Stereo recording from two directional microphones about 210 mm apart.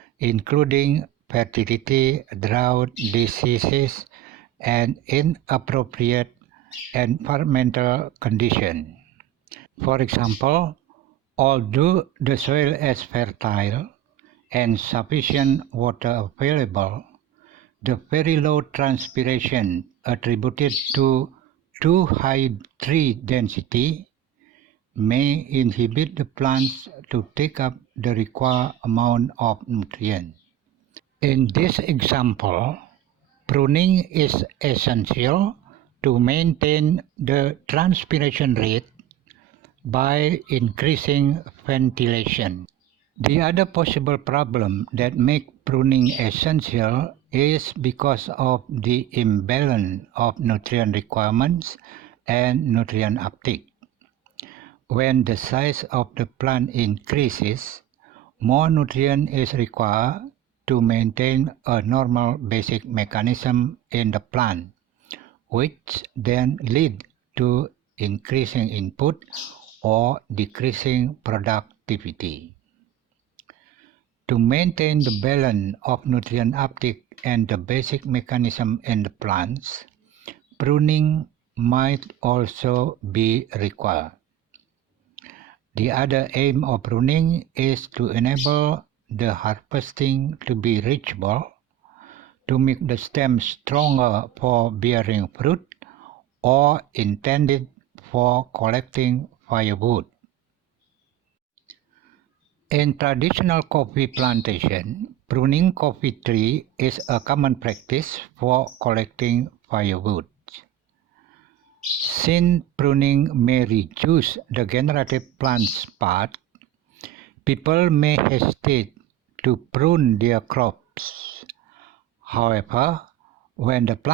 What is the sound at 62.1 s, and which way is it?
Speech, 40° right (ahead or behind).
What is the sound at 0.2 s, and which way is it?
Speech, 45° right (ahead or behind).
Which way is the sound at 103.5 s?
45° right (ahead or behind).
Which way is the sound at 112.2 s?
45° right (ahead or behind).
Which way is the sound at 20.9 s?
40° right (ahead or behind).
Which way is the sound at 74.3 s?
40° right (ahead or behind).